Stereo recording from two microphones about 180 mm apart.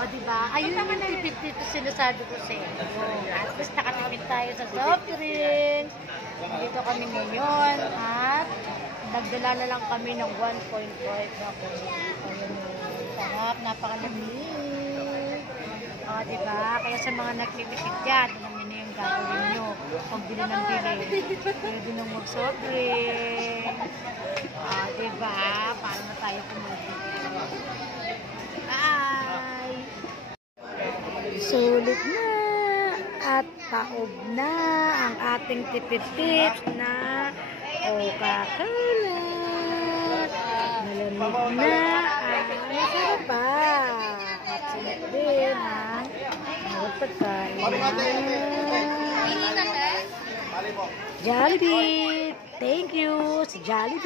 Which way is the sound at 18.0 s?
10° right (ahead or behind).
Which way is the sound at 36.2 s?
15° left (ahead or behind).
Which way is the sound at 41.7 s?
5° left (ahead or behind).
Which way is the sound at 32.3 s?
20° left (ahead or behind).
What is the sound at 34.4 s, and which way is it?
A child's voice, 15° left (ahead or behind).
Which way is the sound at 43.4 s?
15° left (ahead or behind).